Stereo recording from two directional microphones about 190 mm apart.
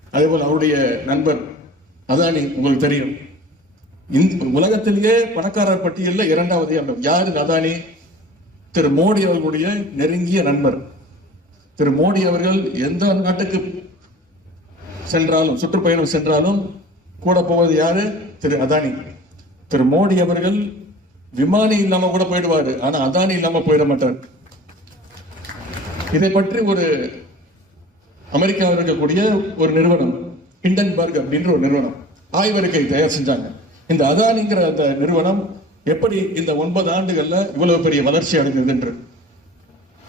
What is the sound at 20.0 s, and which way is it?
A man's voice, 45° right (ahead or behind).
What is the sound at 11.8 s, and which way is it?
A man's voice, 45° right (ahead or behind).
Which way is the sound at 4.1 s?
45° right (ahead or behind).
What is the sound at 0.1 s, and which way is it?
A man's voice, 45° right (ahead or behind).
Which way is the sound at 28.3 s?
45° right (ahead or behind).